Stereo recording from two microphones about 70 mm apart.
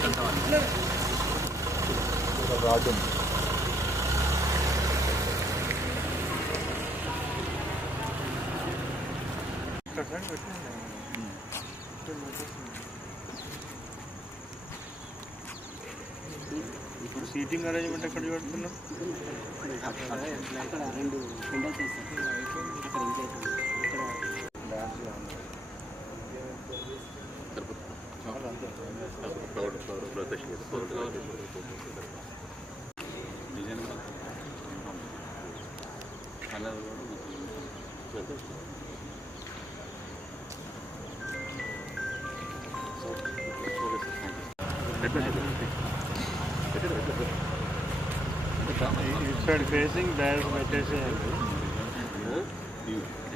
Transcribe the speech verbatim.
రాజు ఇప్పుడు seating arrangement ఎక్కడ పెడుతున్నాం? అక్కడ రెండు పిండాలు చేస్తాం. అక్కడ ఇంకైతే డిజైన్ కలర్ ఇటు సైడ్ ఫేసింగ్ బ్యాగ్ పెట్టేసేయండి.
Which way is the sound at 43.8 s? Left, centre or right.
Centre.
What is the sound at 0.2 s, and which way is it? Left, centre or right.
Vehicle, right.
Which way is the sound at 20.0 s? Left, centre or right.
Centre.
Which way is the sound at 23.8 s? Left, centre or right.
Centre.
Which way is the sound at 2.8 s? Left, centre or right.
Right.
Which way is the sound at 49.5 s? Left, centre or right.
Centre.